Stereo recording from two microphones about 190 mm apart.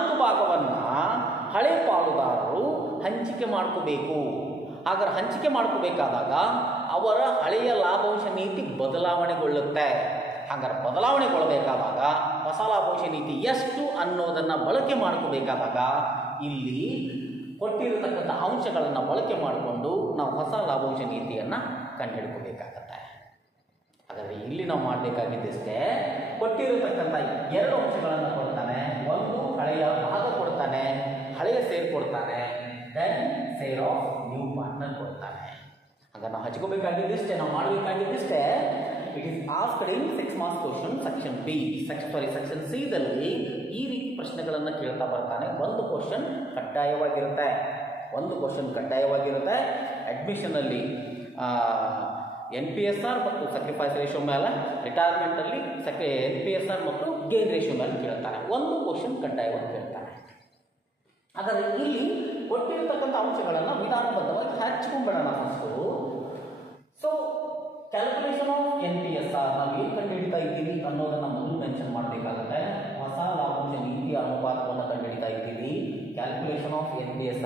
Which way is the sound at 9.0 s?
Centre (ahead or behind).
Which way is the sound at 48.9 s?
15° left (ahead or behind).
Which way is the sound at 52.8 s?
5° left (ahead or behind).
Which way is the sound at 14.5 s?
Centre (ahead or behind).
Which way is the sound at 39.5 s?
15° left (ahead or behind).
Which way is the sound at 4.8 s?
Centre (ahead or behind).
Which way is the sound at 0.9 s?
5° right (ahead or behind).